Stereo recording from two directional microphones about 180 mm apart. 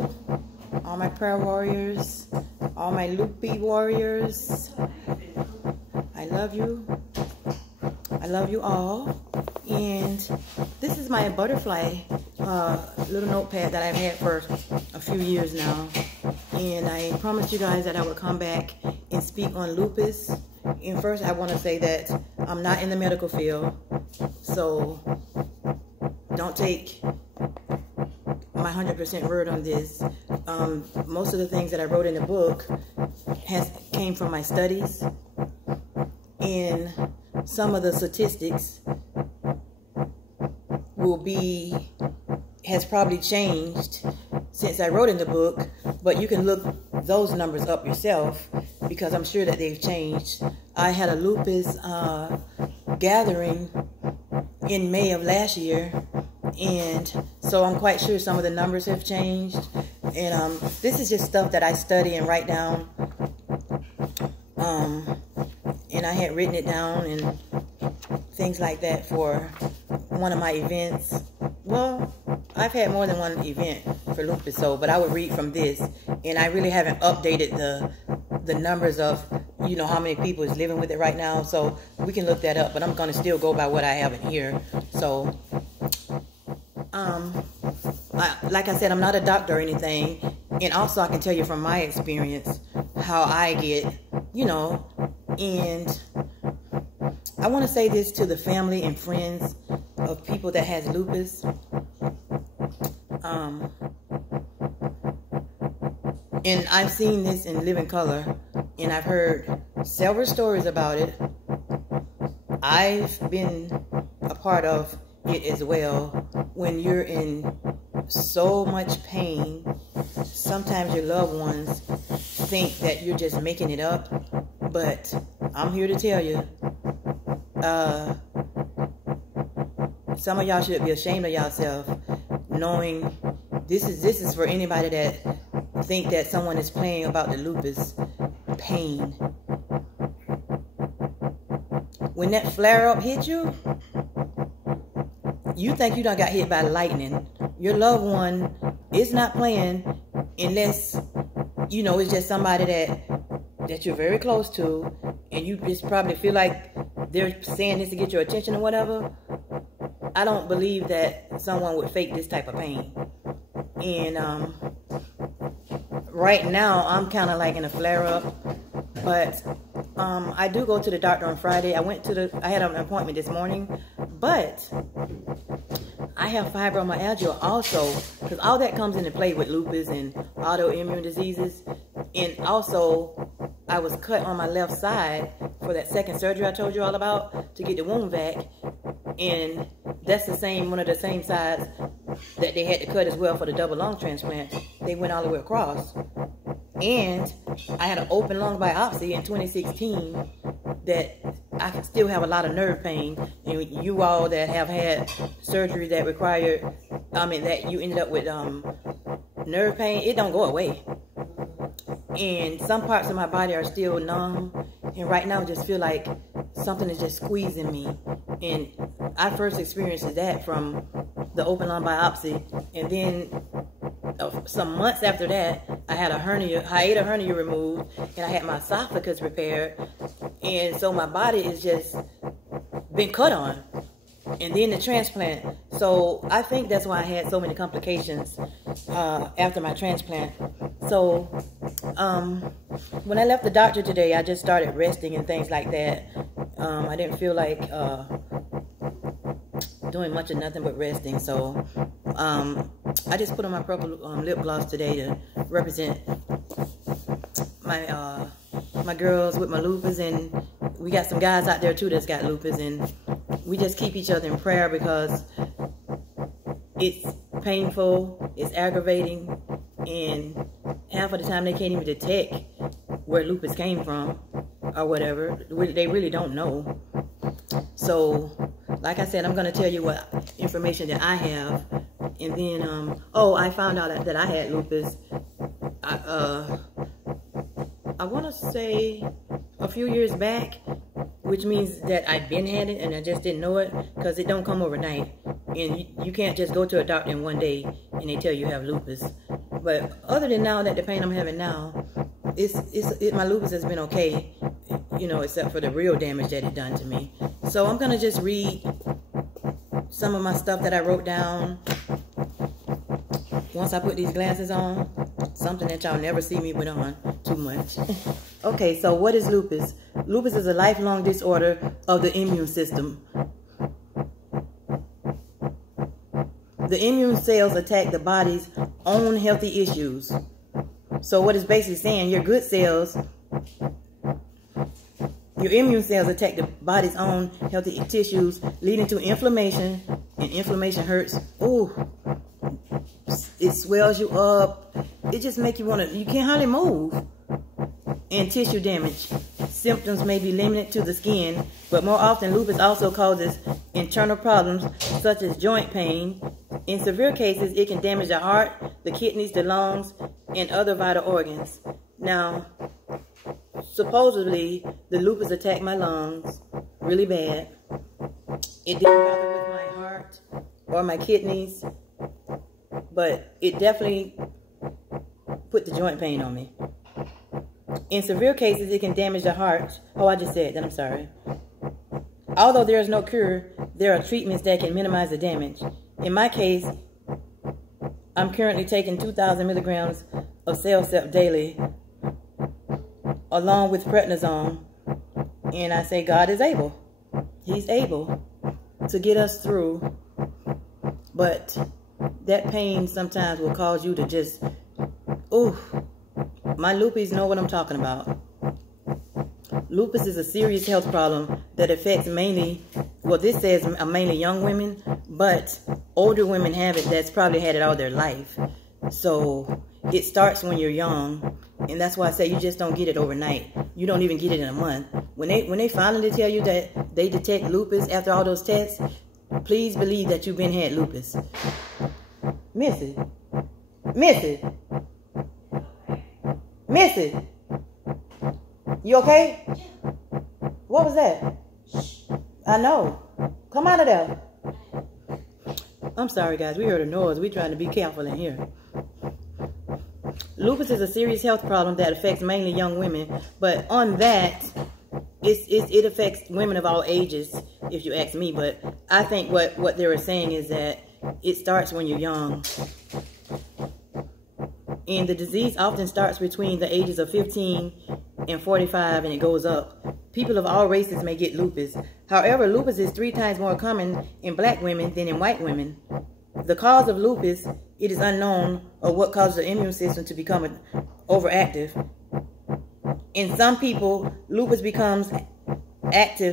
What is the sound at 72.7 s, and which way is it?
Speech, 10° right (ahead or behind).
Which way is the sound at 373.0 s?
10° right (ahead or behind).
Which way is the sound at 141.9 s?
10° right (ahead or behind).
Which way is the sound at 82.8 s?
15° right (ahead or behind).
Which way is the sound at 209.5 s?
15° right (ahead or behind).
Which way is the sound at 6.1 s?
10° right (ahead or behind).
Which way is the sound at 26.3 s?
10° right (ahead or behind).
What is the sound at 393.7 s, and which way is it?
Speech, 10° right (ahead or behind).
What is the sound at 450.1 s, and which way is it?
Speech, 15° right (ahead or behind).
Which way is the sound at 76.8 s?
10° right (ahead or behind).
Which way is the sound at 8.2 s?
10° right (ahead or behind).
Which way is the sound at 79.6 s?
60° left (ahead or behind).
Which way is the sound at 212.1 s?
10° right (ahead or behind).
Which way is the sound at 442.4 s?
15° right (ahead or behind).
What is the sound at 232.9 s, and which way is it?
A woman's voice, 10° right (ahead or behind).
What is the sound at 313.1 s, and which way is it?
Speech, 10° right (ahead or behind).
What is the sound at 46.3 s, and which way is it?
Speech, 15° right (ahead or behind).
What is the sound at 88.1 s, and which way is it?
Speech, 10° right (ahead or behind).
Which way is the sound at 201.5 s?
15° right (ahead or behind).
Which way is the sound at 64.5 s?
15° right (ahead or behind).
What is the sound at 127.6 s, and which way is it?
A woman's voice, 10° right (ahead or behind).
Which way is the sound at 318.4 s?
15° right (ahead or behind).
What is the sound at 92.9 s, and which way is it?
A woman's voice, 10° right (ahead or behind).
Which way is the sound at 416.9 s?
10° right (ahead or behind).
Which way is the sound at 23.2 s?
10° right (ahead or behind).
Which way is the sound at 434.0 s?
15° right (ahead or behind).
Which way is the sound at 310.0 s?
10° right (ahead or behind).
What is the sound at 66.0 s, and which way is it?
Speech, 10° right (ahead or behind).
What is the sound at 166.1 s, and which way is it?
Speech, 15° right (ahead or behind).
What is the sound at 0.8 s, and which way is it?
Speech, 15° right (ahead or behind).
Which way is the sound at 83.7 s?
55° left (ahead or behind).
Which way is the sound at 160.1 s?
10° right (ahead or behind).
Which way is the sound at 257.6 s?
10° right (ahead or behind).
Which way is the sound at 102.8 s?
10° right (ahead or behind).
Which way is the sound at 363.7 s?
10° right (ahead or behind).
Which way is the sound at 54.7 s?
15° right (ahead or behind).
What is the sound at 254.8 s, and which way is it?
A woman's voice, 10° right (ahead or behind).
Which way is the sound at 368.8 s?
65° left (ahead or behind).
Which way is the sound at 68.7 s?
10° right (ahead or behind).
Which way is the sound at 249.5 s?
10° right (ahead or behind).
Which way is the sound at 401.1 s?
15° right (ahead or behind).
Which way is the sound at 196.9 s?
10° right (ahead or behind).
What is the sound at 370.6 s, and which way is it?
A man's voice, 15° right (ahead or behind).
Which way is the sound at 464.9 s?
10° right (ahead or behind).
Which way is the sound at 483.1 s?
10° right (ahead or behind).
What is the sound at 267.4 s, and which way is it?
A woman's voice, 10° right (ahead or behind).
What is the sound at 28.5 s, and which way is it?
A man's voice, 10° right (ahead or behind).